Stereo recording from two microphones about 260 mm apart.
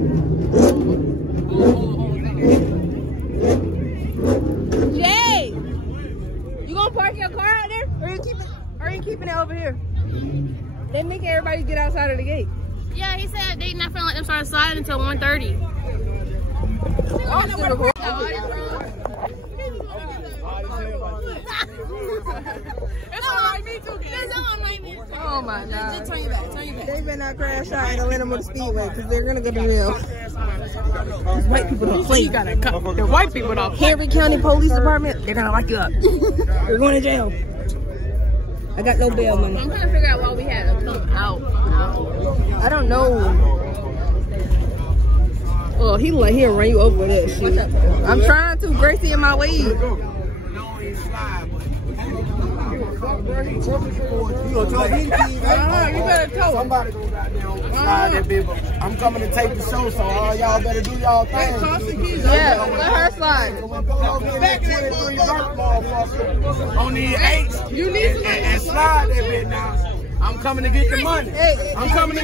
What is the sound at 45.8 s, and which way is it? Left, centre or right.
Speech, right.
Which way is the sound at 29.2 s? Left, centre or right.
Right.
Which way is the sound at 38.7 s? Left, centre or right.
Right.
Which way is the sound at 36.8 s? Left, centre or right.
Right.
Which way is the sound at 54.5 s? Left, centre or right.
Right.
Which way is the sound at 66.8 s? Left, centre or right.
Centre.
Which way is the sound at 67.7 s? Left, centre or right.
Right.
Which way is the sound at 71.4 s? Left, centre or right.
Centre.